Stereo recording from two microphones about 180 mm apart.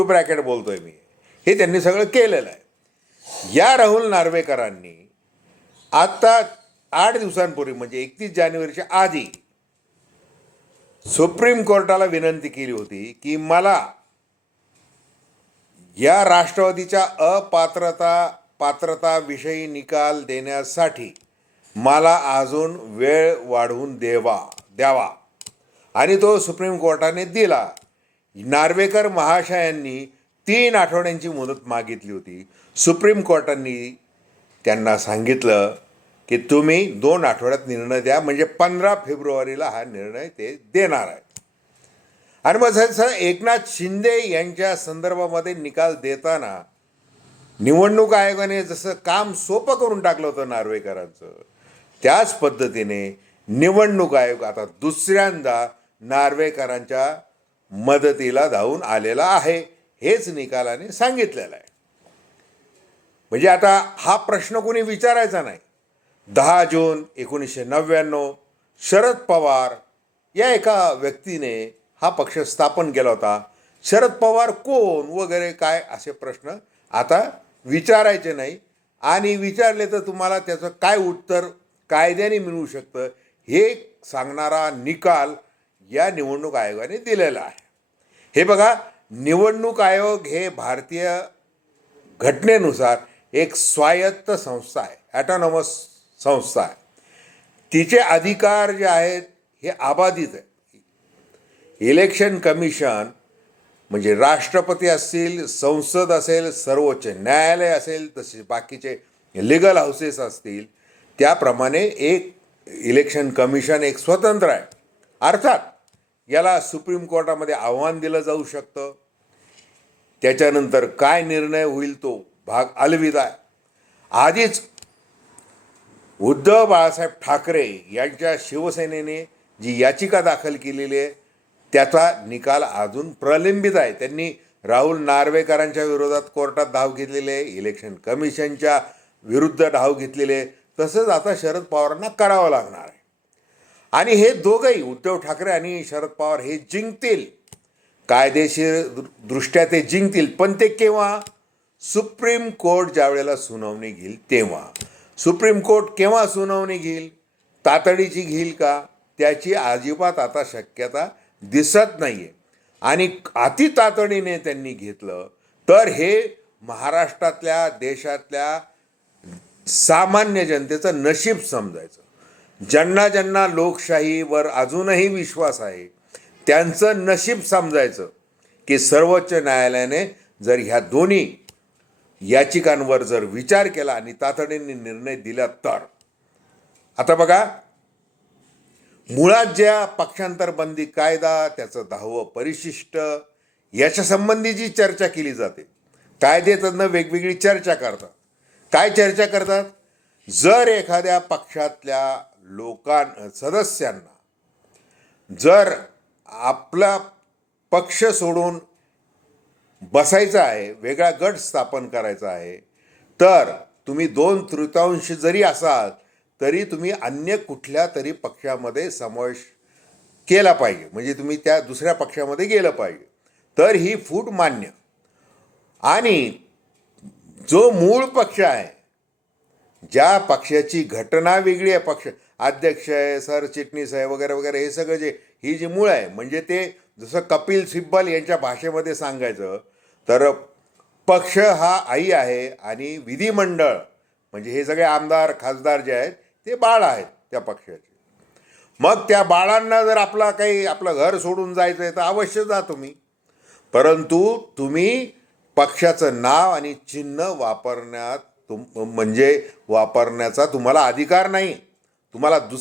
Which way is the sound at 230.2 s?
5° right (ahead or behind).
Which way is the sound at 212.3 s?
Centre (ahead or behind).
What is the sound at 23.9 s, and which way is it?
Speech, centre (ahead or behind).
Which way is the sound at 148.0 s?
15° right (ahead or behind).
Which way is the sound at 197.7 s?
15° right (ahead or behind).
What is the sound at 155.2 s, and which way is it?
Speech, centre (ahead or behind).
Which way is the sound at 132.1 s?
Centre (ahead or behind).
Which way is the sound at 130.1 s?
15° right (ahead or behind).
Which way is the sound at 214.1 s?
Centre (ahead or behind).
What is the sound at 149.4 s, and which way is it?
Speech, 15° right (ahead or behind).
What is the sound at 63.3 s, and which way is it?
A man's voice, centre (ahead or behind).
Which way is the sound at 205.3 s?
Centre (ahead or behind).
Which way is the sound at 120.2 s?
15° right (ahead or behind).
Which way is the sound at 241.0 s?
Centre (ahead or behind).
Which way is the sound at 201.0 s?
15° right (ahead or behind).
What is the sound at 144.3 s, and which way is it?
Speech, centre (ahead or behind).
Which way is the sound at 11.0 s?
Centre (ahead or behind).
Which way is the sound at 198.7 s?
Centre (ahead or behind).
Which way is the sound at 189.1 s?
Centre (ahead or behind).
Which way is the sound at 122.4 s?
Centre (ahead or behind).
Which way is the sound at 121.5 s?
15° right (ahead or behind).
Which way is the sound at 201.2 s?
Centre (ahead or behind).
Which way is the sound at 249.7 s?
15° right (ahead or behind).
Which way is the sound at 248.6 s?
Centre (ahead or behind).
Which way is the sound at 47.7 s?
Centre (ahead or behind).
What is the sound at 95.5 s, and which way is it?
A man's voice, centre (ahead or behind).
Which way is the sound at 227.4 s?
Centre (ahead or behind).